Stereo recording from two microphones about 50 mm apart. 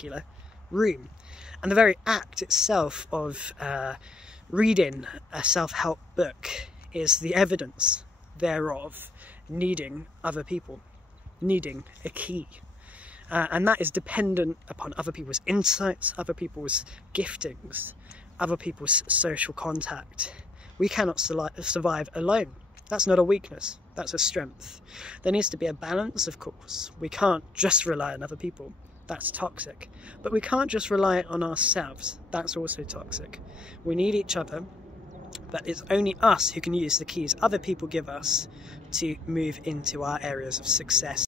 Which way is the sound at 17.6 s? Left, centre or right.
Right.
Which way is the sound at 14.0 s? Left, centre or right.
Right.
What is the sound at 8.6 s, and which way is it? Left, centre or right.
Speech, right.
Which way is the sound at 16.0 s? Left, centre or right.
Right.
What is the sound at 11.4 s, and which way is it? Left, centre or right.
Speech, right.